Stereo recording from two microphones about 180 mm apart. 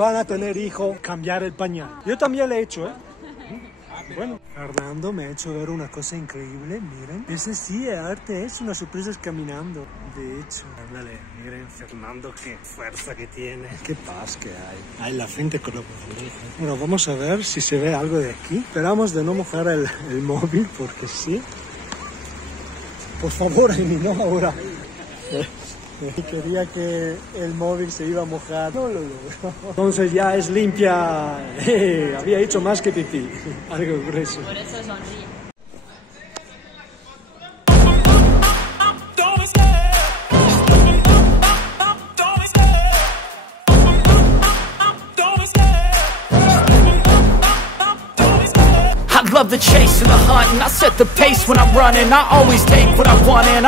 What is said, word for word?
Van a tener hijo, cambiar el pañal. Yo también lo he hecho, ¿eh? Bueno, Fernando me ha hecho ver una cosa increíble, miren. Ese sí es arte, es unas sorpresas caminando. De hecho, ándale, miren Fernando, qué fuerza que tiene, qué paz que hay. Hay la frente con los brazos. Bueno, vamos a ver si se ve algo de aquí. Esperamos de no mojar el, el móvil, porque sí. Por favor, Amy, no ahora. Quería que el móvil se iba a mojar, no lo logró. Entonces ya es limpia. Eh, había hecho más que pipí. Algo grueso. Por eso sonríe. I love the chase and the hunt, and I set the pace when I'm running. I always take what I want and I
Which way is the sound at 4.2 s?
5° right (ahead or behind).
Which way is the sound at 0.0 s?
Centre (ahead or behind).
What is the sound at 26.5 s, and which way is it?
Speech, 15° right (ahead or behind).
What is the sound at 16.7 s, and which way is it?
Speech, 35° right (ahead or behind).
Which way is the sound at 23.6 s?
70° right (ahead or behind).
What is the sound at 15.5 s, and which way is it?
Speech, 25° right (ahead or behind).